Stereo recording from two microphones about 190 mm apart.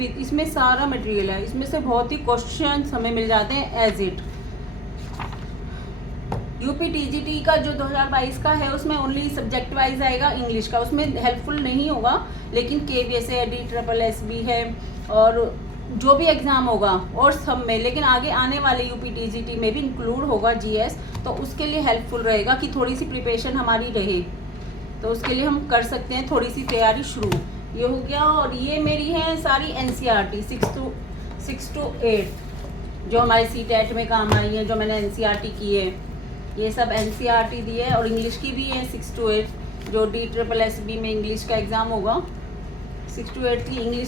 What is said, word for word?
इसमें सारा मटेरियल है, इसमें से बहुत ही क्वेश्चन हमें मिल जाते हैं एज इट। यूपी टीजीटी का जो दो हज़ार बाईस का है उसमें ओनली सब्जेक्ट वाइज आएगा इंग्लिश का, उसमें हेल्पफुल नहीं होगा, लेकिन केवीएस है, डी ट्रिपल एस बी है और जो भी एग्ज़ाम होगा और सब में, लेकिन आगे आने वाले यूपी टीजीटी में भी इंक्लूड होगा जीएस, तो उसके लिए हेल्पफुल रहेगा कि थोड़ी सी प्रिपरेशन हमारी रहे, तो उसके लिए हम कर सकते हैं थोड़ी सी तैयारी शुरू। ये हो गया। और ये मेरी है सारी NCERT six to six to eight जो हमारे सीटेट में काम आई है, जो मैंने एनसीईआरटी की है, ये सब एनसीईआरटी दी है। और इंग्लिश की भी है सिक्स टू एट, जो डी ट्रिपल एस बी में इंग्लिश का एग्ज़ाम होगा, सिक्स टू एट की इंग्लिश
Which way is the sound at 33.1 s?
20° right (ahead or behind).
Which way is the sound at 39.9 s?
20° right (ahead or behind).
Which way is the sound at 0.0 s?
20° right (ahead or behind).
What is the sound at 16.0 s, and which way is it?
A woman's voice, 20° right (ahead or behind).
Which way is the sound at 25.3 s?
20° right (ahead or behind).